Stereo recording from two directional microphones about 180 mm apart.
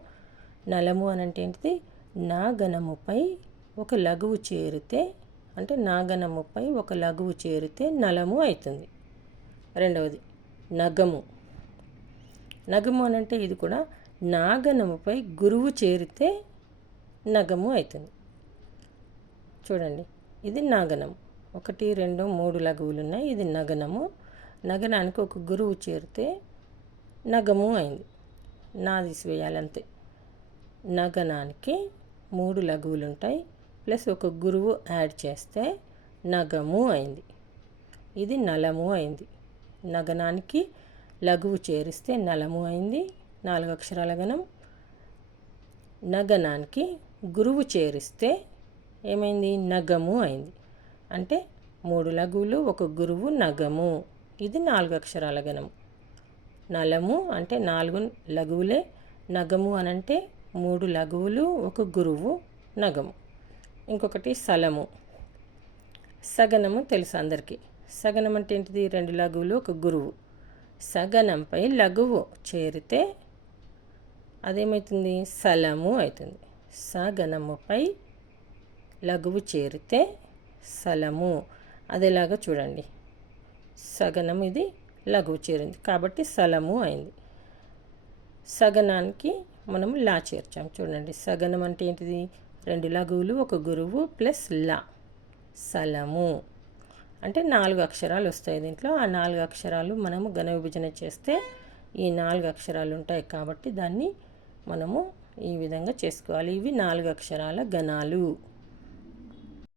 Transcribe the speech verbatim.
నలము అని అంటే ఏంటిది? నా గణముపై ఒక లఘువు చేరితే, అంటే నా గణముపై ఒక లఘువు చేరితే నలము అవుతుంది. రెండవది నగము. నగము అని అంటే ఇది కూడా నా గణముపై గురువు చేరితే నగము అవుతుంది. చూడండి, ఇది నాగనము. ఒకటి రెండు మూడు లఘువులు ఉన్నాయి. ఇది నగనము. నగనానికి ఒక గురువు చేరితే నగము అయింది. నా తీసివేయాలంతే. నగనానికి మూడు లఘువులు ఉంటాయి, ప్లస్ ఒక గురువు యాడ్ చేస్తే నగము అయింది. ఇది నలము అయింది. నగనానికి లఘువు చేరిస్తే నలము అయింది, నాలుగు అక్షరాల గణం. నగనానికి గురువు చేరిస్తే ఏమైంది? నగము అయింది. అంటే మూడు లఘువులు ఒక గురువు నగము. ఇది నాలుగు అక్షరాల గణము. నలము అంటే నాలుగు లఘువులే, నగము అనంటే మూడు లఘువులు ఒక గురువు నగము. ఇంకొకటి సలము. సగనము తెలుసు అందరికీ. సగనం అంటే ఏంటిది? రెండు లఘువులు ఒక గురువు. సగనంపై లఘువు చేరితే అదేమవుతుంది? సలము అవుతుంది. సగనముపై లఘువు చేరితే సలము. అదేలాగా చూడండి, సగనం ఇది లఘువు చేరింది కాబట్టి సలము అయింది. సగనానికి మనం లా చేర్చాం. చూడండి, సగనం అంటే ఏంటిది? రెండు లఘువులు ఒక గురువు ప్లస్ లా, సలము. అంటే నాలుగు అక్షరాలు వస్తాయి దీంట్లో. ఆ నాలుగు అక్షరాలు మనము ఘన విభజన చేస్తే ఈ నాలుగు అక్షరాలు ఉంటాయి కాబట్టి దాన్ని మనము ఈ విధంగా చేసుకోవాలి. ఇవి నాలుగు అక్షరాల గణాలు.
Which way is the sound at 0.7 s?
40° right (ahead or behind).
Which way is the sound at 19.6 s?
40° right (ahead or behind).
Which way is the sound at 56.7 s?
40° right (ahead or behind).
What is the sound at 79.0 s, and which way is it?
A woman's voice, 40° right (ahead or behind).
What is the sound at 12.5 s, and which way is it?
Speech, 40° right (ahead or behind).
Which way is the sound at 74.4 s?
40° right (ahead or behind).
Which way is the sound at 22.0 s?
40° right (ahead or behind).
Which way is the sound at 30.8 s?
40° right (ahead or behind).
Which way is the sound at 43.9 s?
40° right (ahead or behind).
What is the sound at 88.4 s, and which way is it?
A woman's voice, 45° right (ahead or behind).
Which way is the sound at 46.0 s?
40° right (ahead or behind).